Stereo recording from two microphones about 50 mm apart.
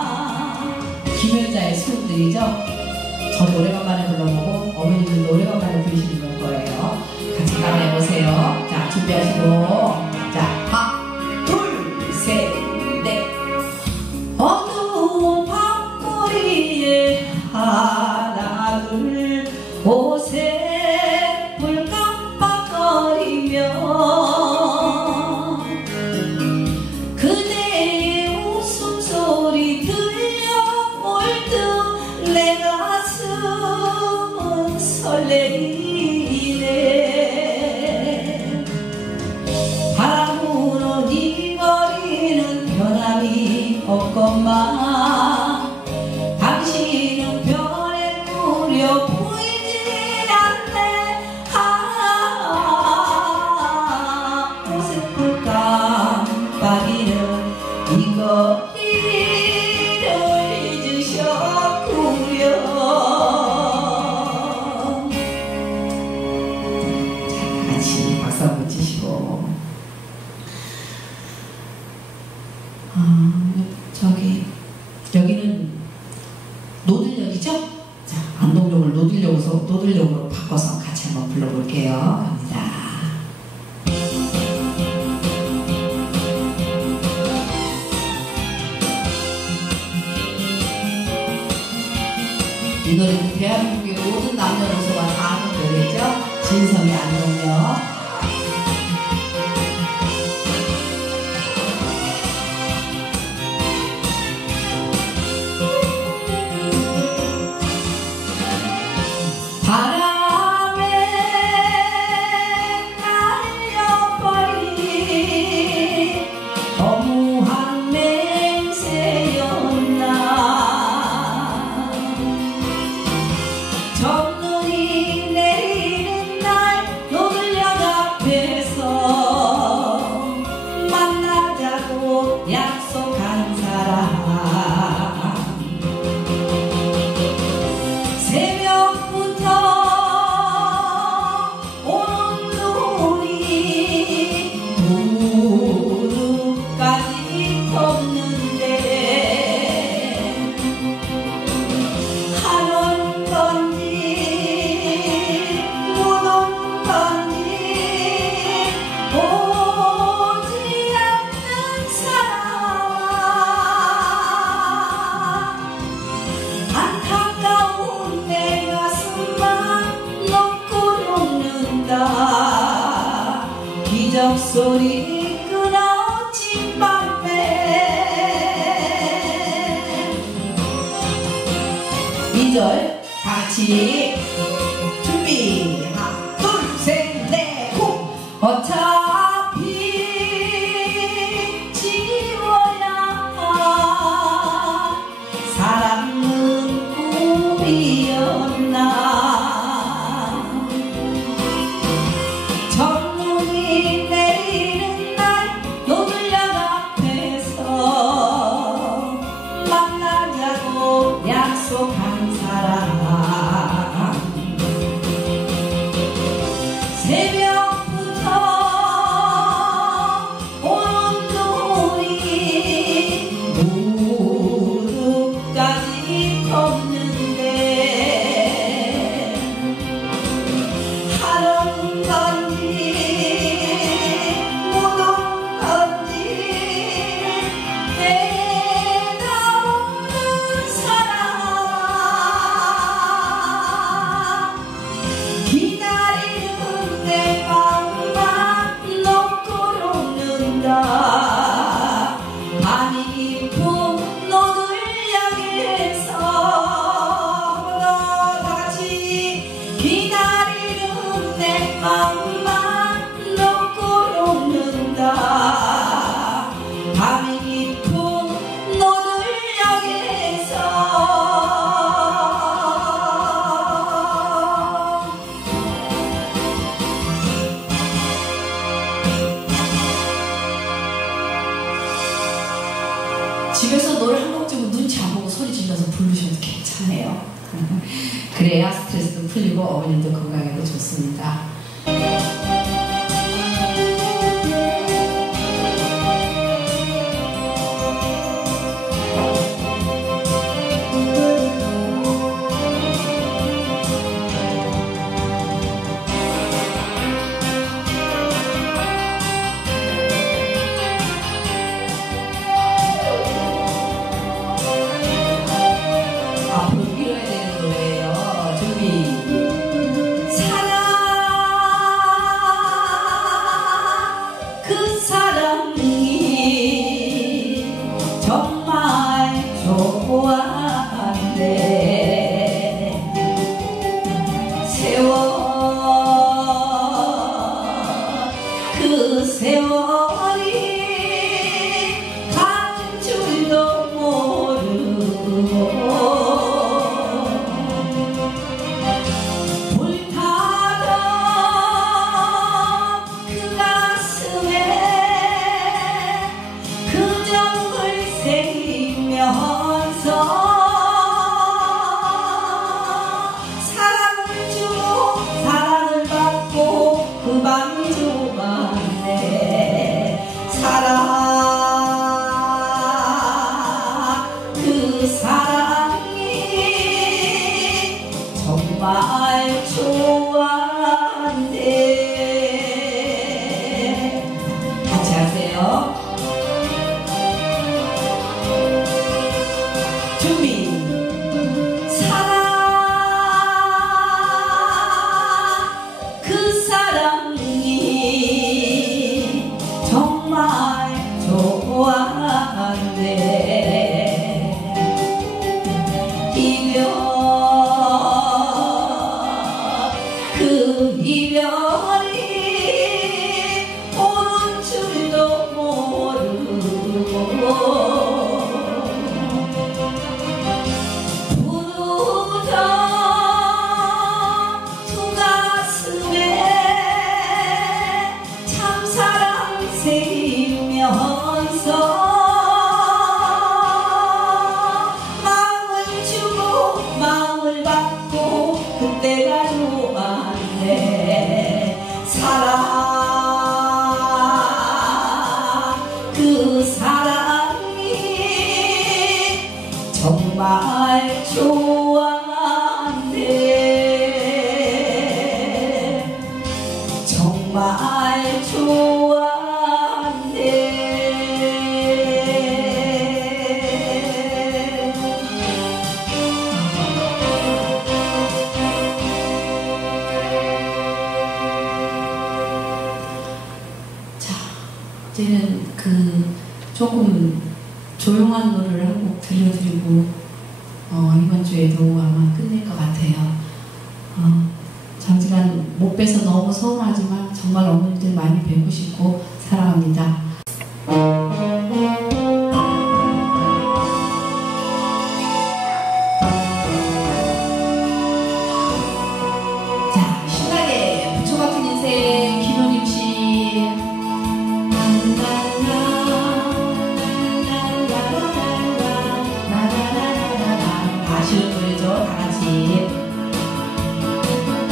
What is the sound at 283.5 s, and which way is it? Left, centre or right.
Music, centre.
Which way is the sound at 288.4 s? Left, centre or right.
Centre.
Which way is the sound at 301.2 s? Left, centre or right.
Centre.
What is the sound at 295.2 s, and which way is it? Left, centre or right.
Music, centre.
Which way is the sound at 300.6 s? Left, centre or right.
Centre.